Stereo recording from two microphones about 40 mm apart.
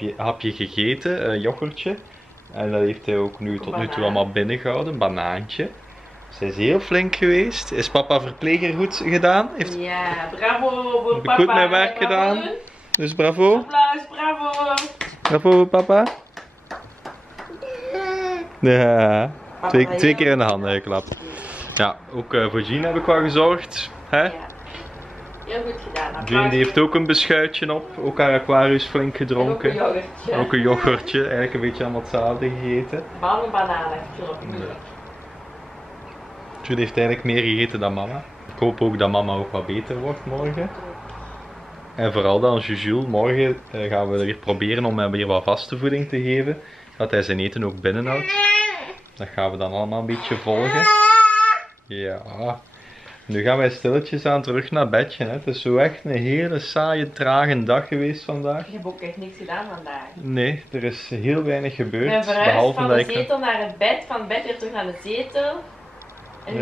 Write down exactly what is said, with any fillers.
hapje gegeten, uh, yoghurtje. En dat heeft hij ook nu tot nu toe allemaal binnengehouden, een banaantje. Ze is heel flink geweest. Is papa verpleger goed gedaan? Heeft... Ja, bravo voor Heb papa. Heb ik goed mijn werk bravo. gedaan? Dus bravo. Applaus, bravo. Bravo papa. Ja, papa, twee, ja. twee keer in de handen geklapt. Ja, ook uh, voor Jean heb ik wel gezorgd. Hè? Ja. Heel goed gedaan. Jean die heeft ook een beschuitje op. Ook haar Aquarius flink gedronken. Ook een yoghurtje. Ook een yoghurtje. Eigenlijk een beetje allemaal hetzelfde gegeten. Maar een banaan heeft erop. Jude heeft eigenlijk meer gegeten dan mama. Ik hoop ook dat mama ook wat beter wordt morgen. En vooral dan als Jules morgen uh, gaan we weer proberen om hem weer wat vaste voeding te geven. Dat hij zijn eten ook binnenhoudt. Dat gaan we dan allemaal een beetje volgen. Ja. Nu gaan wij stilletjes aan terug naar bedje. Hè. Het is zo echt een hele saaie, trage dag geweest vandaag. Ik heb ook echt niks gedaan vandaag. Nee, er is heel weinig gebeurd. Ik ben verhuisd van de zetel ik... naar het bed, van het bed weer terug naar de zetel.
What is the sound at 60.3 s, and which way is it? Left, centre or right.
Speech, centre.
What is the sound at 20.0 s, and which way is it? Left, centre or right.
Speech, centre.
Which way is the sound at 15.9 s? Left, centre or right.
Centre.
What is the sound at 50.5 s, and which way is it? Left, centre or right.
Crying, left.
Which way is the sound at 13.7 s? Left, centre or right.
Centre.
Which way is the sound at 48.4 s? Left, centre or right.
Left.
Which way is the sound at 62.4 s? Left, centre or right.
Centre.